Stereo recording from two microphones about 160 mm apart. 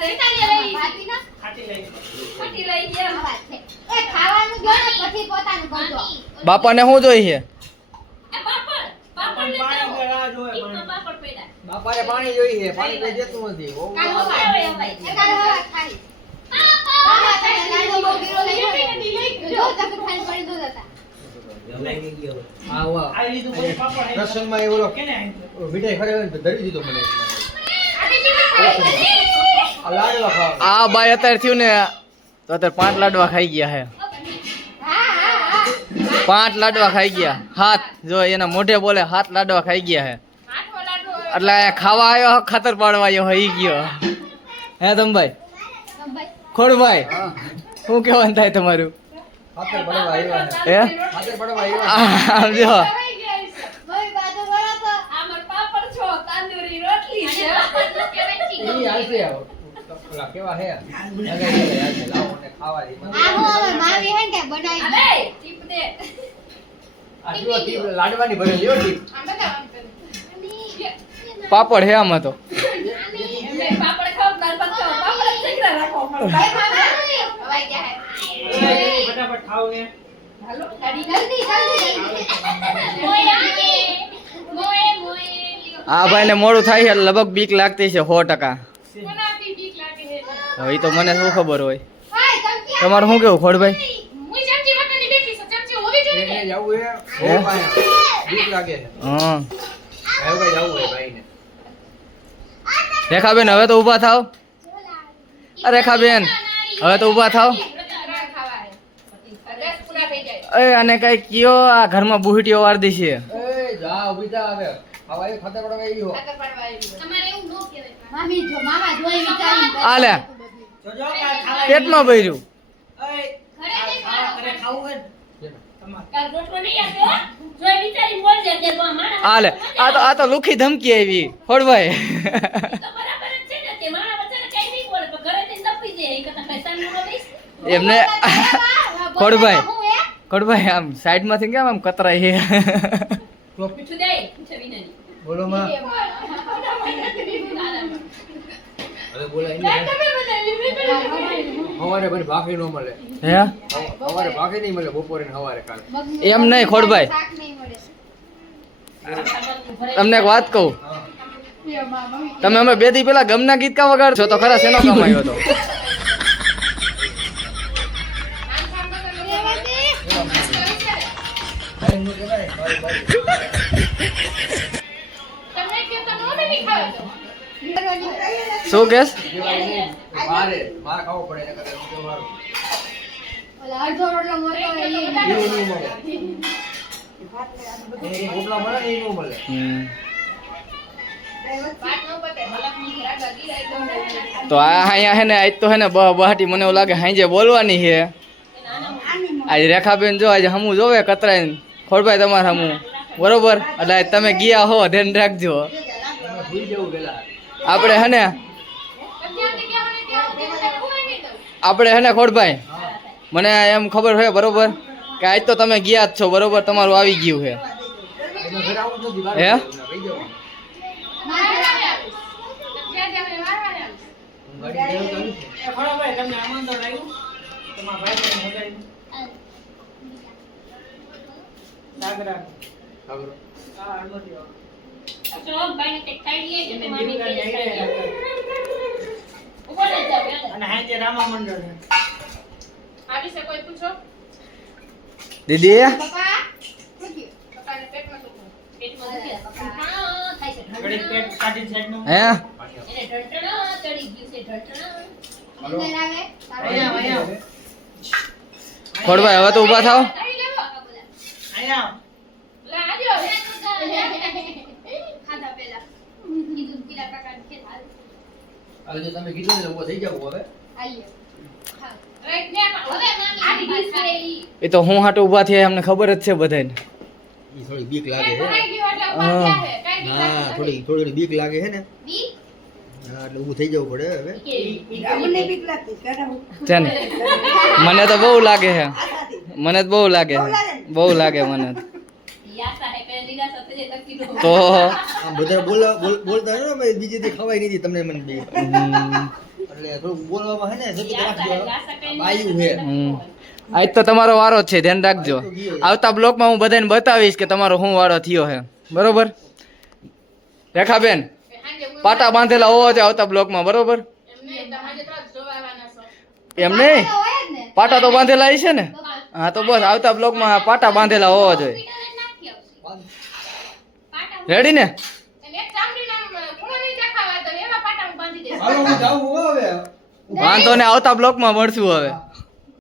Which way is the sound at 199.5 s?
Centre (ahead or behind).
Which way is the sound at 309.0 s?
10° right (ahead or behind).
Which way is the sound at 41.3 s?
Centre (ahead or behind).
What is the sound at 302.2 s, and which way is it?
Speech, 65° right (ahead or behind).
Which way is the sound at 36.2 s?
Centre (ahead or behind).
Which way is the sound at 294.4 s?
Centre (ahead or behind).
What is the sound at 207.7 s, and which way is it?
Speech, centre (ahead or behind).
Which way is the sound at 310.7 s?
5° right (ahead or behind).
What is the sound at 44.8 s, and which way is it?
Speech, 30° left (ahead or behind).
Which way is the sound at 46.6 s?
25° left (ahead or behind).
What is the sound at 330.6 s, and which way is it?
A man's voice, centre (ahead or behind).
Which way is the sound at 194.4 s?
5° left (ahead or behind).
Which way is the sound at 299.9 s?
30° right (ahead or behind).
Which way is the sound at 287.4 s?
Centre (ahead or behind).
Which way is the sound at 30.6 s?
5° left (ahead or behind).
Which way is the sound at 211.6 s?
5° left (ahead or behind).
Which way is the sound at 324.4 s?
5° right (ahead or behind).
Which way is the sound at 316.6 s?
10° right (ahead or behind).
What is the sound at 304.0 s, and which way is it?
A man's voice, centre (ahead or behind).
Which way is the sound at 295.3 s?
50° left (ahead or behind).